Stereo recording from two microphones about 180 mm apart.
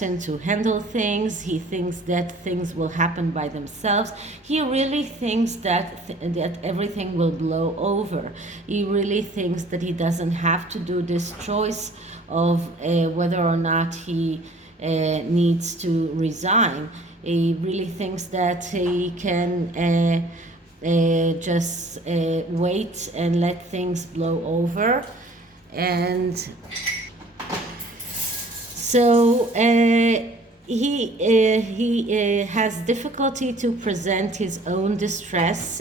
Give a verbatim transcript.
to handle things. He thinks that things will happen by themselves. He really thinks that th that everything will blow over. He really thinks that he doesn't have to do this choice of uh, whether or not he uh, needs to resign. He really thinks that he can uh, uh, just uh, wait and let things blow over. And so uh, he, uh, he uh, has difficulty to present his own distress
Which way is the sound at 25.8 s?
60° right (ahead or behind).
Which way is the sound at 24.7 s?
45° right (ahead or behind).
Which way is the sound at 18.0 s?
40° right (ahead or behind).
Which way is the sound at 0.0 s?
45° right (ahead or behind).